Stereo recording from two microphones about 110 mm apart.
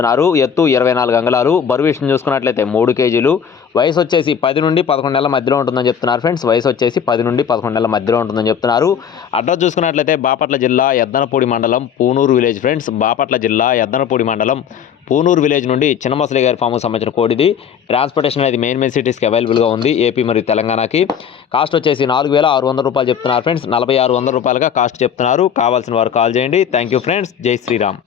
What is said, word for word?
నారు ఎత్తు ఇరవై నాలుగు అంగుళాలు, బరువు విషయం చూసుకున్నట్లయితే మూడు కేజీలు, వయసు వచ్చేసి పది నుండి పదకొండు నెలల మధ్యలో ఉంటుందని చెప్తున్నారు ఫ్రెండ్స్. వయసు వచ్చేసి పది నుండి పదకొండు నెలల మధ్యలో ఉంటుందని చెప్తున్నారు. అడ్రస్ చూసుకున్నట్లయితే బాపట్ల జిల్లా ఎద్దనపూడి మండలం పూనూరు విలేజ్ ఫ్రెండ్స్. బాపట్ల జిల్లా ఎద్దనపూడి మండలం పూనూరు విలేజ్ నుండి చిన్నమసలి గారి ఫామ్కు సంబంధించిన కోడి ఇది. ట్రాన్స్పోర్టేషన్ అనేది మెయిన్ మెయిన్ సిటీస్కి అవైలబుల్గా ఉంది, ఏపీ మరియు తెలంగాణకి. కాస్ట్ వచ్చేసి నాలుగు వేల ఆరు వందల రూపాయలు చెప్తున్నారు ఫ్రెండ్స్. నలభై ఆరు వందల రూపాయలుగా కాస్ట్ చెప్తున్నారు. కావాల్సిన వారు కాల్ చేయండి. Thank you friends. జై శ్రీరామ్.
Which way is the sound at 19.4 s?
55° left (ahead or behind).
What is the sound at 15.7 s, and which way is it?
Speech, 90° left.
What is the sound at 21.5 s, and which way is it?
Speech, 55° left (ahead or behind).